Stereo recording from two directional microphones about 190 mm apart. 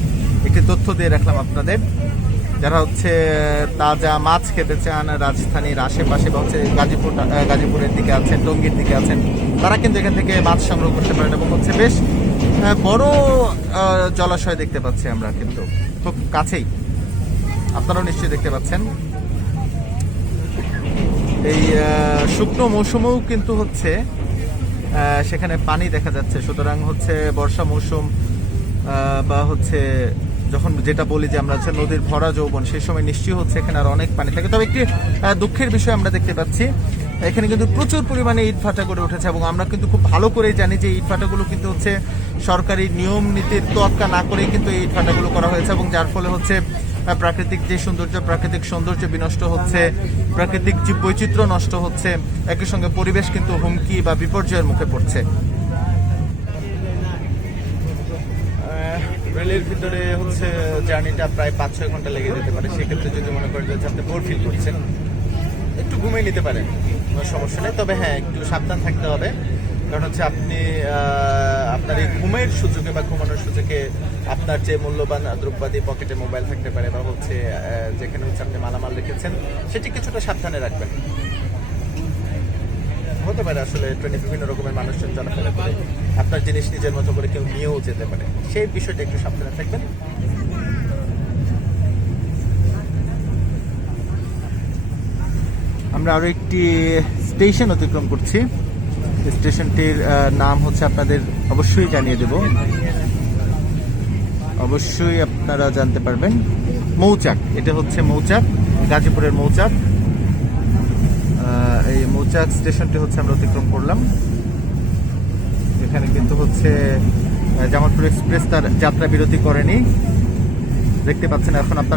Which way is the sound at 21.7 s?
Centre (ahead or behind).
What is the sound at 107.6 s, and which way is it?
Speech, centre (ahead or behind).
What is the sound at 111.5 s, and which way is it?
Vehicle, 20° right (ahead or behind).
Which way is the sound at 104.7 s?
15° left (ahead or behind).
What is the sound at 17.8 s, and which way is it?
Speech, centre (ahead or behind).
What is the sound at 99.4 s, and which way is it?
Speech, 15° left (ahead or behind).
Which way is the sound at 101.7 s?
10° left (ahead or behind).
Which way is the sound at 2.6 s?
5° left (ahead or behind).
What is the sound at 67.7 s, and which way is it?
Speech, centre (ahead or behind).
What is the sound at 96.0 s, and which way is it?
Speech, 15° left (ahead or behind).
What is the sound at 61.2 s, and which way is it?
Speech, centre (ahead or behind).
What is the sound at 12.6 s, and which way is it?
Speech, centre (ahead or behind).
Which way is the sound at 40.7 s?
Centre (ahead or behind).